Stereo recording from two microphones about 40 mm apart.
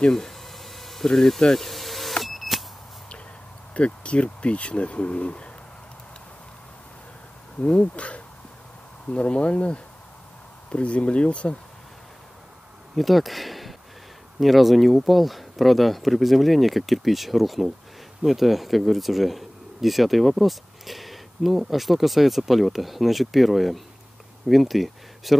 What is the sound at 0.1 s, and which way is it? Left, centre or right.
Insect, centre.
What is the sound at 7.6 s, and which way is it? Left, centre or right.
Speech, left.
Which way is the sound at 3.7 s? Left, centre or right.
Left.